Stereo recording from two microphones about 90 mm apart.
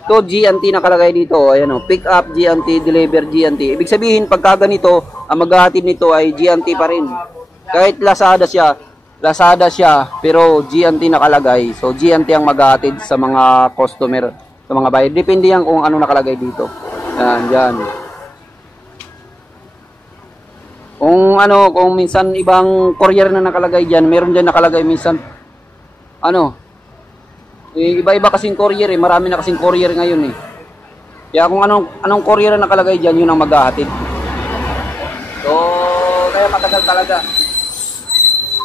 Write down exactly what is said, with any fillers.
Ito, G and T nakalagay dito. Ayan o, pick up G and T, deliver G and T. Ibig sabihin, pagka ganito, ang maghahatid nito ay G and T pa rin. Kahit Lazada siya, Lazada siya, pero G and T nakalagay. So, G and T ang maghahatid sa mga customer, sa mga buyer. Depende yan kung ano nakalagay dito. Yan, yan. Kung ano, kung minsan ibang courier na nakalagay dyan, meron dyan nakalagay minsan, ano, iba-iba kasing courier eh, marami na kasing courier ngayon eh. Kaya kung anong, anong courier na nakalagay dyan, yun ang maghahatid. So, kaya matagal talaga.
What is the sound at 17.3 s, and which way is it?
Speech, 20° left (ahead or behind).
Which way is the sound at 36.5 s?
25° left (ahead or behind).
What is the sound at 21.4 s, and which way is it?
A man's voice, 5° left (ahead or behind).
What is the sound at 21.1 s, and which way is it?
Speech, 20° right (ahead or behind).